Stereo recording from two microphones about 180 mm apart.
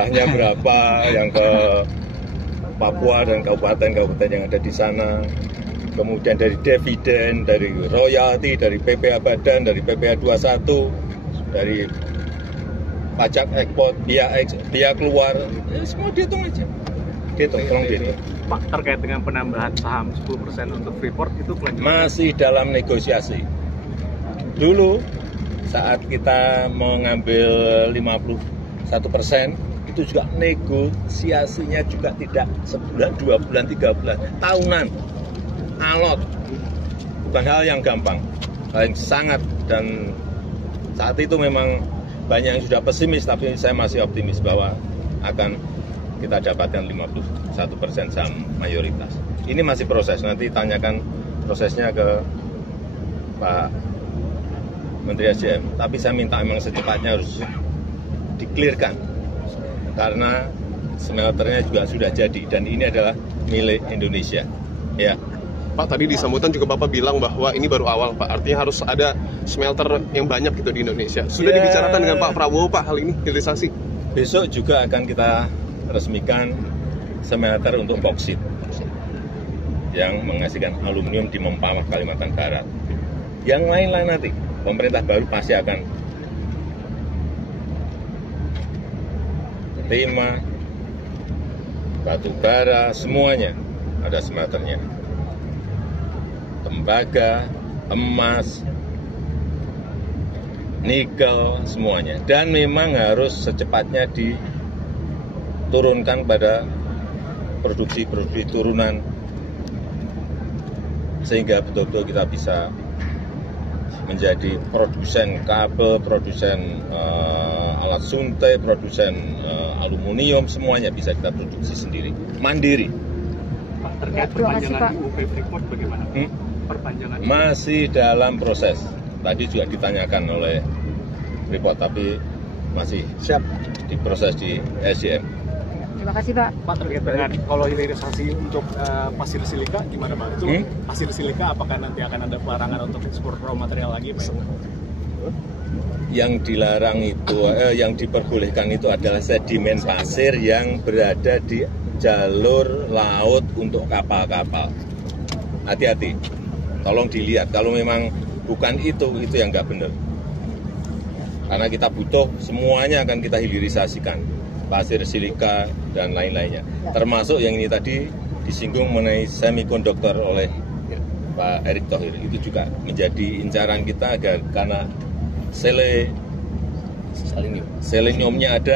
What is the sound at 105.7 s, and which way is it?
Speech, 70° right (ahead or behind).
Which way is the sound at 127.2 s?
75° right (ahead or behind).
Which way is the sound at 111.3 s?
75° right (ahead or behind).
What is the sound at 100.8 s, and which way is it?
Speech, 75° right (ahead or behind).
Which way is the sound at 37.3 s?
75° right (ahead or behind).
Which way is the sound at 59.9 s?
90° right.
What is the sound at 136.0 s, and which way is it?
Speech, 30° left (ahead or behind).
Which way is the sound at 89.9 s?
75° right (ahead or behind).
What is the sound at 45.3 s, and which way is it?
Speech, 75° right (ahead or behind).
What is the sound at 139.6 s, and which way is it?
Speech, 20° left (ahead or behind).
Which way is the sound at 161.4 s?
65° right (ahead or behind).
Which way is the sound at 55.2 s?
90° right.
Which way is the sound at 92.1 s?
65° right (ahead or behind).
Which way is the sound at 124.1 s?
20° left (ahead or behind).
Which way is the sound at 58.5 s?
80° right.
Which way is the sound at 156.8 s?
60° right (ahead or behind).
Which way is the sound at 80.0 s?
70° right (ahead or behind).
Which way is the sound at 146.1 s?
65° right (ahead or behind).